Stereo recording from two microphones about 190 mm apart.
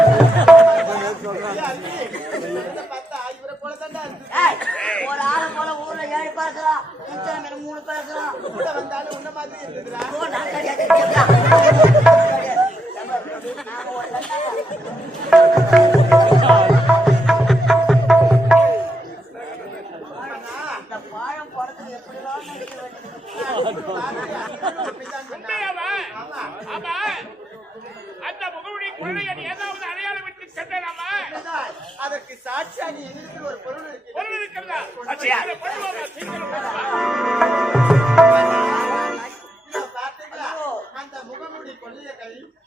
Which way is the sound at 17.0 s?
Centre (ahead or behind).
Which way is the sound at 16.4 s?
25° right (ahead or behind).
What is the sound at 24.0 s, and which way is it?
Speech, centre (ahead or behind).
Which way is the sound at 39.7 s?
Centre (ahead or behind).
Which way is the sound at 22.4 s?
Centre (ahead or behind).